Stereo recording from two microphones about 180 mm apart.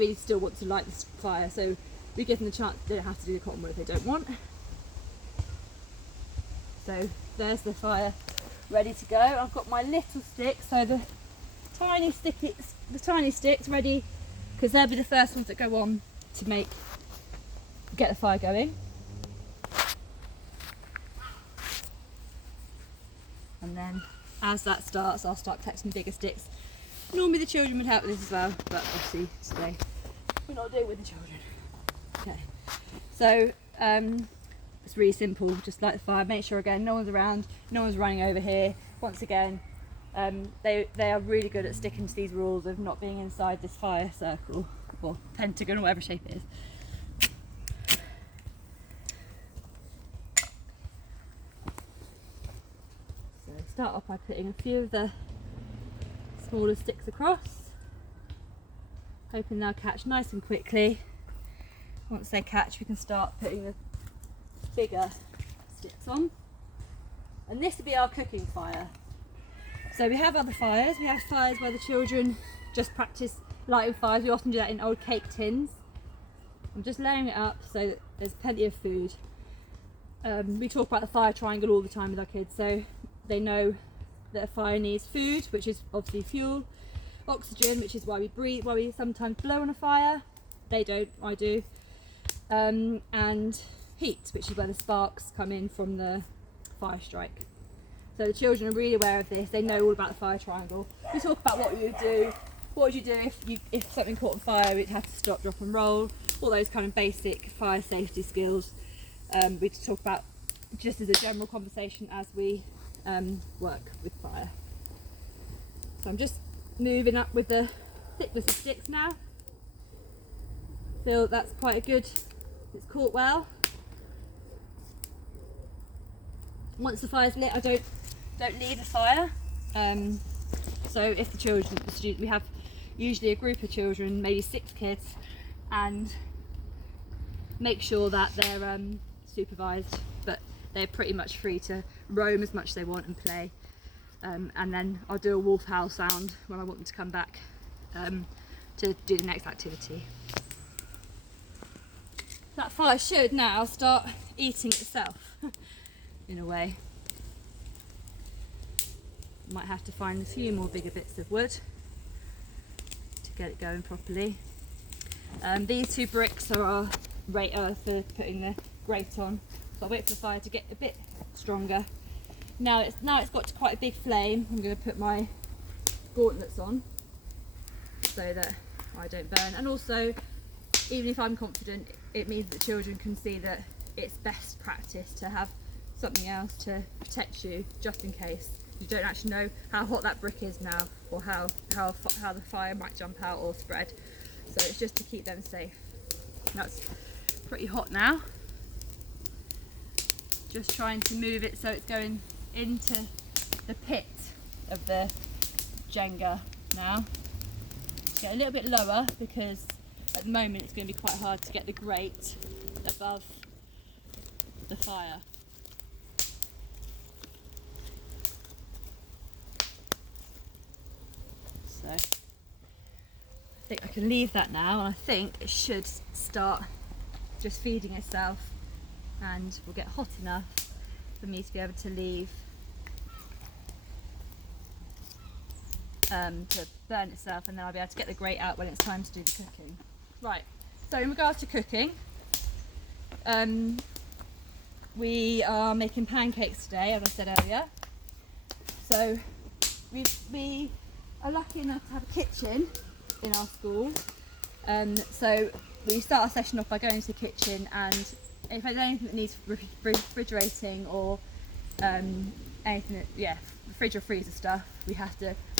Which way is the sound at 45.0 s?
60° right (ahead or behind).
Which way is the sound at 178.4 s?
15° right (ahead or behind).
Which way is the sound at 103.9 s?
40° right (ahead or behind).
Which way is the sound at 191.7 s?
10° right (ahead or behind).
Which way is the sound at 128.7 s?
15° left (ahead or behind).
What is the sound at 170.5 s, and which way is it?
A woman's voice, 35° right (ahead or behind).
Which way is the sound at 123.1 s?
30° right (ahead or behind).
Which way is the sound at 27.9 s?
25° right (ahead or behind).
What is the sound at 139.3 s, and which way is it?
Speech, 40° right (ahead or behind).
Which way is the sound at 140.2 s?
25° right (ahead or behind).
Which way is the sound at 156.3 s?
25° right (ahead or behind).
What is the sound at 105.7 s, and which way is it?
Speech, 25° right (ahead or behind).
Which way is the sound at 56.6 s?
25° right (ahead or behind).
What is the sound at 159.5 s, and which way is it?
Speech, 25° right (ahead or behind).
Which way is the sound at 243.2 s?
20° right (ahead or behind).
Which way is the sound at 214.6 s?
35° right (ahead or behind).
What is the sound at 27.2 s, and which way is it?
Speech, 45° right (ahead or behind).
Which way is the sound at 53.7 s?
20° right (ahead or behind).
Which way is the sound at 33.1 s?
40° right (ahead or behind).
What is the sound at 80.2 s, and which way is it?
Speech, 25° right (ahead or behind).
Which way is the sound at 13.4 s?
35° right (ahead or behind).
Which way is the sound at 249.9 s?
15° right (ahead or behind).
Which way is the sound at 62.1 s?
60° right (ahead or behind).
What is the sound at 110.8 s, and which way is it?
Speech, 45° right (ahead or behind).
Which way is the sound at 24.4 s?
25° right (ahead or behind).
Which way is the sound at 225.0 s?
15° right (ahead or behind).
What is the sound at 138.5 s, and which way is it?
Speech, 25° right (ahead or behind).